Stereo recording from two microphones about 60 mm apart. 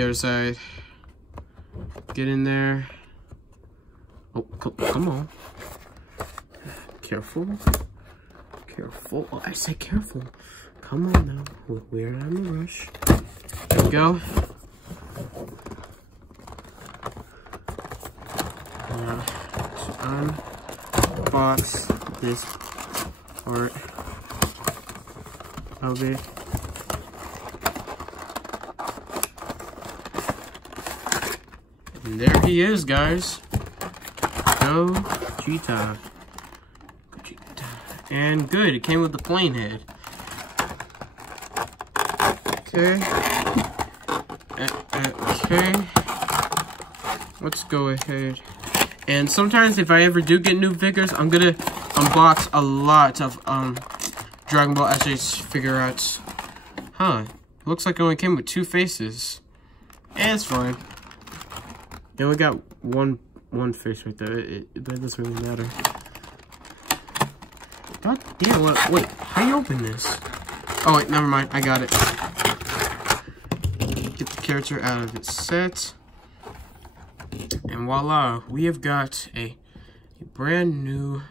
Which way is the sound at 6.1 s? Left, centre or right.
Right.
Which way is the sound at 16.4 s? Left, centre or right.
Right.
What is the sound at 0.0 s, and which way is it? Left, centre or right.
Speech, centre.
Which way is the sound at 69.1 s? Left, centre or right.
Centre.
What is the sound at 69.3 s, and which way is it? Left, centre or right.
Speech, left.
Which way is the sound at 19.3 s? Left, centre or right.
Centre.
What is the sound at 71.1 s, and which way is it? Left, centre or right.
Speech, centre.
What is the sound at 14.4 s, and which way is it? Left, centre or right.
Vehicle, right.